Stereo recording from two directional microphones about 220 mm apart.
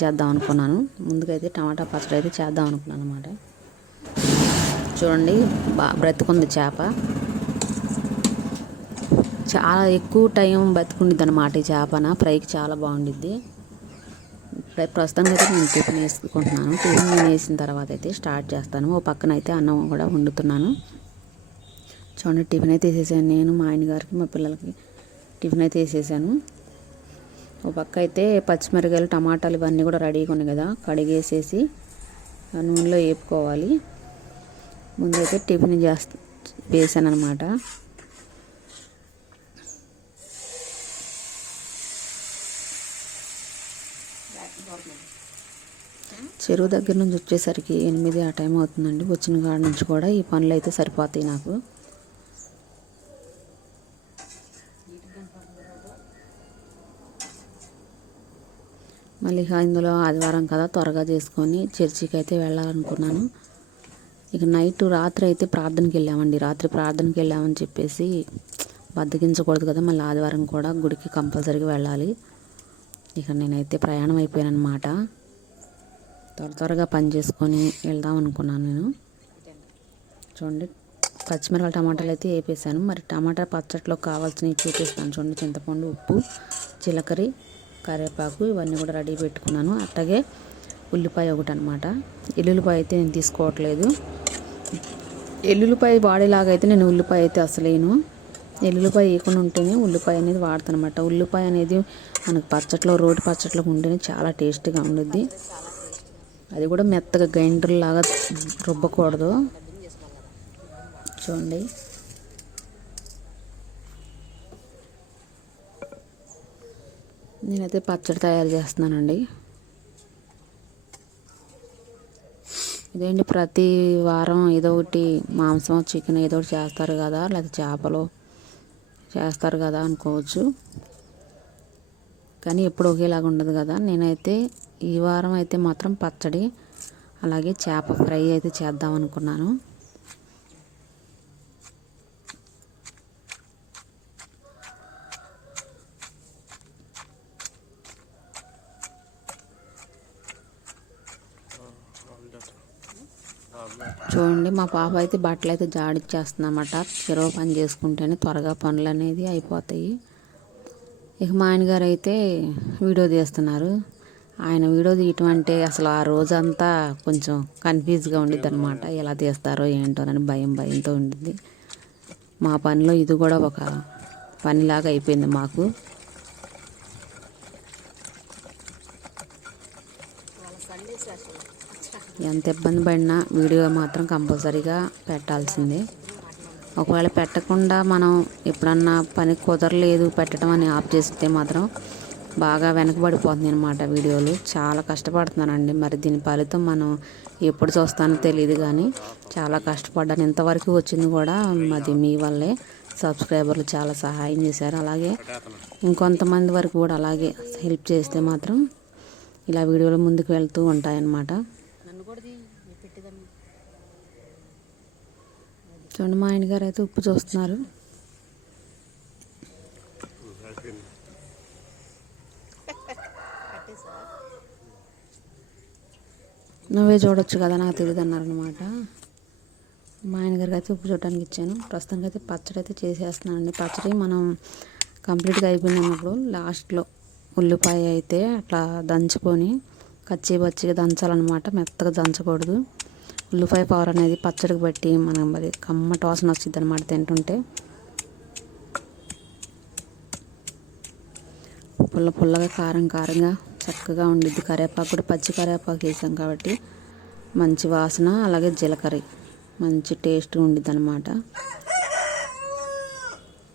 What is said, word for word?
చేద్దాం అనుకున్నాను. ముందుగా అయితే టమాటా పచ్చడి అయితే చేద్దాం అనుకున్నాను అన్నమాట. చూడండి బాగా బ్రతుకుంది చేప, చాలా ఎక్కువ టైం బతుకుండిద్ది అన్నమాట. ఈ చేపన ఫ్రైకి చాలా బాగుండిద్ది. ప్రస్తుతానికి అయితే నేను టిఫిన్ వేసుకుంటున్నాను. టిఫిన్ నేను వేసిన తర్వాత అయితే స్టార్ట్ చేస్తాను. ఓ పక్కన అయితే అన్నం కూడా వండుతున్నాను. చూడండి టిఫిన్ అయితే వేసేసాను. నేను మా ఆయన గారికి మా పిల్లలకి టిఫిన్ అయితే వేసేసాను. ఓ పక్క అయితే పచ్చిమిరకాయలు టమాటాలు ఇవన్నీ కూడా రెడీగా ఉన్నాయి కదా, కడిగేసేసి నూనెలో వేపుకోవాలి. ముందైతే టిఫిన్ చేస్తా వేసాను అనమాట. చెరువు దగ్గర నుంచి వచ్చేసరికి ఎనిమిది ఆ టైం అవుతుందండి. వచ్చిన కాడ నుంచి కూడా ఈ పనులు అయితే సరిపోతాయి నాకు. మళ్ళీ ఇందులో ఆదివారం కదా త్వరగా చేసుకొని చర్చికి అయితే వెళ్ళాలనుకున్నాను. ఇక నైట్ రాత్రి అయితే ప్రార్థనకి వెళ్ళామండి. రాత్రి ప్రార్థనకి వెళ్ళామని చెప్పేసి బద్దకించకూడదు కదా, మళ్ళీ ఆదివారం కూడా గుడికి కంపల్సరీగా వెళ్ళాలి. ఇక నేనైతే ప్రయాణం అయిపోయాను అనమాట. త్వర త్వరగా పని చేసుకొని వెళ్దాం అనుకున్నాను నేను. చూడండి పచ్చిమిరపకాయలు టమాటాలు అయితే వేపేసాను. మరి టమాటా పచ్చట్లో కావాల్సినవి చూపిస్తాను. చూడండి చింతపండు, ఉప్పు, జీలకర్ర, కరివేపాకు ఇవన్నీ కూడా రెడీ పెట్టుకున్నాను. అట్లాగే ఉల్లిపాయ ఒకటి అనమాట. ఎల్లుల్లిపాయ అయితే నేను తీసుకోవట్లేదు. ఎల్లుల్లిపాయ వాడేలాగా అయితే నేను ఉల్లిపాయ అయితే అసలేను. ఎల్లుల్లిపాయ వేయకుండా ఉంటేనే ఉల్లిపాయ అనేది వాడతాను అనమాట. ఉల్లిపాయ అనేది మనకు పచ్చట్లో రోటి పచ్చట్లోకి ఉంటేనే చాలా టేస్ట్గా ఉంటుంది. అది కూడా మెత్తగా గ్రైండర్ లాగా రుబ్బకూడదు. చూడండి నేనైతే పచ్చడి తయారు చేస్తున్నానండి. ఇదేంటి ప్రతి వారం ఏదో ఒకటి మాంసం చికెన్ ఏదో ఒకటి చేస్తారు కదా, లేదా చేపలు చేస్తారు కదా అనుకోవచ్చు, కానీ ఎప్పుడు ఒకేలాగా ఉండదు కదా. నేనైతే ఈ వారం అయితే మాత్రం పచ్చడి అలాగే చేప ఫ్రై అయితే చేద్దాం అనుకున్నాను. చూడండి మా పాప అయితే బట్టలు అయితే జాడిచ్చేస్తుంది అన్నమాట. చెరువు పని చేసుకుంటేనే త్వరగా పనులు అనేది అయిపోతాయి. ఇక మా ఆయన గారు అయితే వీడియో తీస్తున్నారు. ఆయన వీడియో తీయటం అంటే అసలు ఆ రోజంతా కొంచెం కన్ఫ్యూజ్గా ఉండిద్ది అనమాట. ఎలా తీస్తారో ఏంటోనని భయం భయంతో ఉండిద్ది. మా పనిలో ఇది కూడా ఒక పనిలాగా అయిపోయింది మాకు. ఎంత ఇబ్బంది పడినా వీడియో మాత్రం కంపల్సరీగా పెట్టాల్సిందే. ఒకవేళ పెట్టకుండా మనం ఎప్పుడన్నా పని కుదరలేదు పెట్టడం అని ఆఫ్ చేస్తే మాత్రం బాగా వెనకబడిపోతుంది అనమాట. వీడియోలు చాలా కష్టపడుతున్నానండి. మరి దీని ఫలితం మనం ఎప్పుడు చూస్తానో తెలియదు, కానీ చాలా కష్టపడ్డాను. ఇంతవరకు వచ్చింది కూడా అది మీ వల్లే. సబ్స్క్రైబర్లు చాలా సహాయం చేశారు. అలాగే ఇంకొంతమంది వరకు కూడా అలాగే హెల్ప్ చేస్తే మాత్రం ఇలా వీడియోలు ముందుకు వెళ్తూ ఉంటాయన్నమాట. చూడండి మా ఆయన గారు అయితే ఉప్పు చూస్తున్నారు. నువ్వే చూడొచ్చు కదా నాకు తెలియదు అన్నారు అనమాట. మా ఆయన గారికి అయితే ఉప్పు చూడటానికి ఇచ్చాను. ప్రస్తుతానికి అయితే పచ్చడి అయితే చేసేస్తున్నానండి. పచ్చడి మనం కంప్లీట్గా అయిపోయినప్పుడు లాస్ట్లో ఉల్లిపాయ అయితే అట్లా దంచుకొని కచ్చి పచ్చిగా దంచాలన్నమాట. మెత్తగా దంచకూడదు. ఉల్లిపాయ పవర్ అనేది పచ్చడికి బట్టి మనం మరి కమ్మటి వాసన వచ్చింది అనమాట తింటుంటే. పుల్ల పుల్లగా కారం కారంగా చక్కగా ఉండిద్ది. కరివేపాకు కూడా పచ్చి కరివేపాకు వేసాం కాబట్టి మంచి వాసన, అలాగే జీలకర్ర మంచి టేస్ట్ ఉండిద్ది అనమాట.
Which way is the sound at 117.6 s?
35° right (ahead or behind).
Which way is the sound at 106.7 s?
45° right (ahead or behind).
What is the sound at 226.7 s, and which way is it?
Speech, 45° right (ahead or behind).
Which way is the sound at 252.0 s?
40° right (ahead or behind).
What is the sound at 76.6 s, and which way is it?
Speech, 50° right (ahead or behind).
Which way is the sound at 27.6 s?
35° right (ahead or behind).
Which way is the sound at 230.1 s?
40° right (ahead or behind).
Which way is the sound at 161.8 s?
90° right.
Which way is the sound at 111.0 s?
30° right (ahead or behind).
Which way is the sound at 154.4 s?
40° right (ahead or behind).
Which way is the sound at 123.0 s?
40° right (ahead or behind).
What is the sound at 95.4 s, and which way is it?
Speech, 35° right (ahead or behind).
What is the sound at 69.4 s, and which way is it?
A woman's voice, 45° right (ahead or behind).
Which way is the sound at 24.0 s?
50° right (ahead or behind).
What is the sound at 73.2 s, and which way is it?
Speech, 40° right (ahead or behind).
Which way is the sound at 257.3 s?
40° right (ahead or behind).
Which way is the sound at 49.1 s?
45° right (ahead or behind).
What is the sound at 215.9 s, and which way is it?
Speech, 40° right (ahead or behind).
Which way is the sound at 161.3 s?
45° right (ahead or behind).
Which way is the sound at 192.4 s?
40° right (ahead or behind).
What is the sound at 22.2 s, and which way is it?
Speech, 45° right (ahead or behind).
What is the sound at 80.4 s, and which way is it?
Speech, 45° right (ahead or behind).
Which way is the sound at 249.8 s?
10° left (ahead or behind).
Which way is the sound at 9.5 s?
45° right (ahead or behind).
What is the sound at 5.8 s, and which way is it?
Speech, 45° right (ahead or behind).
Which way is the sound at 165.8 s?
45° right (ahead or behind).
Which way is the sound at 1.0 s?
35° right (ahead or behind).